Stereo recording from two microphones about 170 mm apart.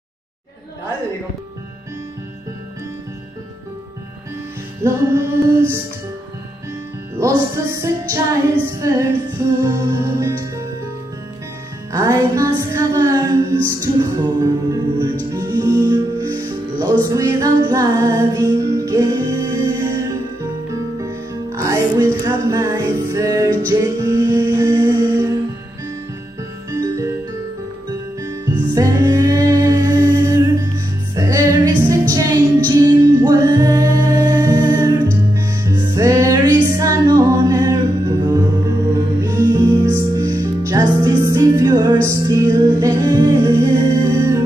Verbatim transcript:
Lost, lost as a child's first thought. I must have arms to hold me, lost without loving care. I will have my fair share. Fair, fair is a changing world. Fair is an honor promise, justice if you're still there.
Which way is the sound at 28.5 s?
20° right (ahead or behind).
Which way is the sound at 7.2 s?
20° right (ahead or behind).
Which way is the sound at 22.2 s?
20° right (ahead or behind).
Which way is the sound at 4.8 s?
15° right (ahead or behind).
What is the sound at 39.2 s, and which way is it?
Music, 15° right (ahead or behind).